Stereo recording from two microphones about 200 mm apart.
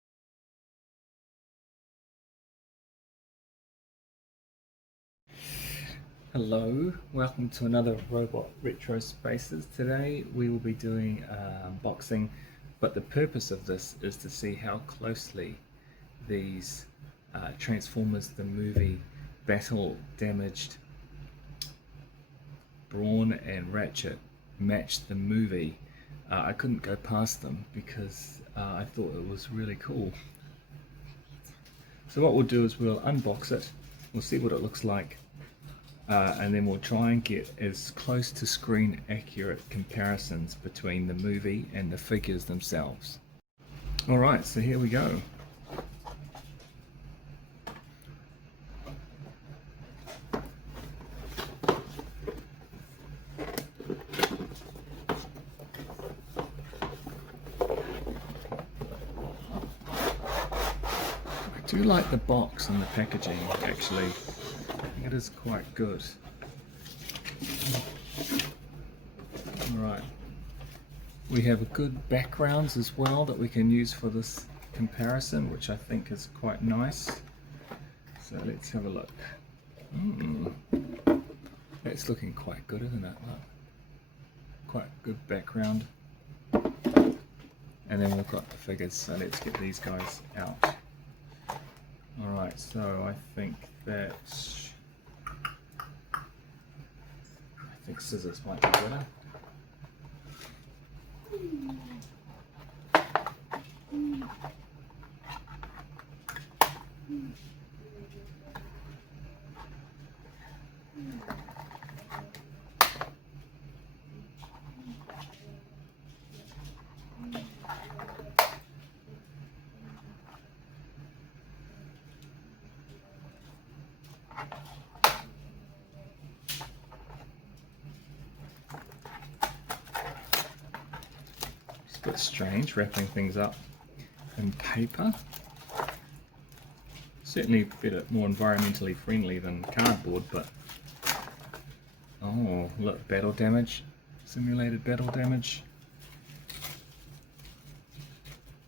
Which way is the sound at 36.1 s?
50° left (ahead or behind).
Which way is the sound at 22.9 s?
50° left (ahead or behind).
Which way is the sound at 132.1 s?
45° left (ahead or behind).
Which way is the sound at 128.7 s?
Centre (ahead or behind).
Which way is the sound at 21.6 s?
55° left (ahead or behind).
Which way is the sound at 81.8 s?
50° left (ahead or behind).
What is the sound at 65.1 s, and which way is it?
Speech, 55° left (ahead or behind).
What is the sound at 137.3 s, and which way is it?
Speech, 50° left (ahead or behind).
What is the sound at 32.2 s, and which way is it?
Speech, 50° left (ahead or behind).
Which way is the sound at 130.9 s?
15° left (ahead or behind).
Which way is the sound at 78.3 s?
55° left (ahead or behind).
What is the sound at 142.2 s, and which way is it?
Speech, 50° left (ahead or behind).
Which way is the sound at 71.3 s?
55° left (ahead or behind).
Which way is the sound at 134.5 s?
50° left (ahead or behind).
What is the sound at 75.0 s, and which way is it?
Speech, 55° left (ahead or behind).